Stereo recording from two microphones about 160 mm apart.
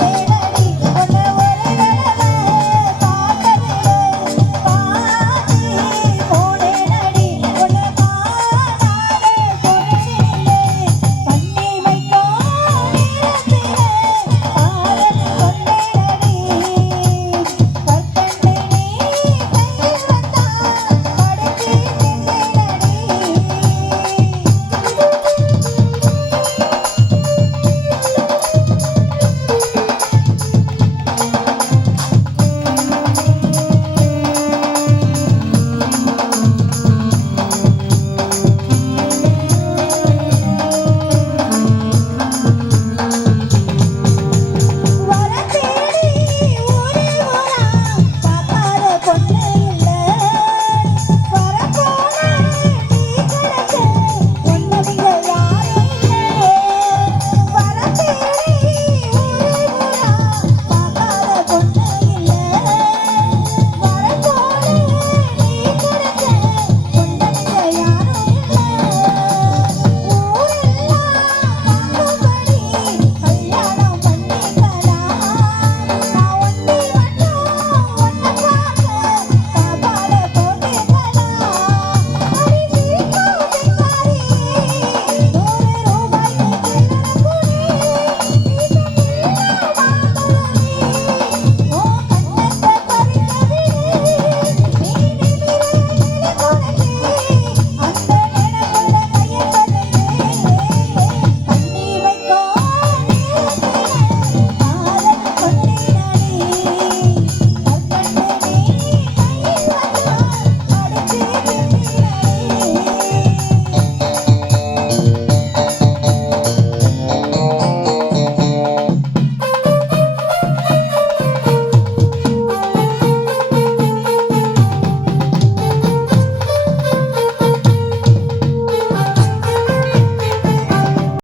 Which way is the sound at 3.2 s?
30° right (ahead or behind).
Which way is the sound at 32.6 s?
30° right (ahead or behind).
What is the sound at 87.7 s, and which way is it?
Music, 30° right (ahead or behind).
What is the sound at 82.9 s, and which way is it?
Music, 30° right (ahead or behind).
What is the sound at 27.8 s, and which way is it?
Music, 30° right (ahead or behind).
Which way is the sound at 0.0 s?
30° right (ahead or behind).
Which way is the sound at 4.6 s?
35° right (ahead or behind).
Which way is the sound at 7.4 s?
35° right (ahead or behind).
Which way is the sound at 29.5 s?
30° right (ahead or behind).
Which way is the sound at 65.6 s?
35° right (ahead or behind).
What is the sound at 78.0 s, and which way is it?
Music, 25° right (ahead or behind).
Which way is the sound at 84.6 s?
30° right (ahead or behind).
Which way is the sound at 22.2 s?
30° right (ahead or behind).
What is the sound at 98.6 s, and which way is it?
Music, 30° right (ahead or behind).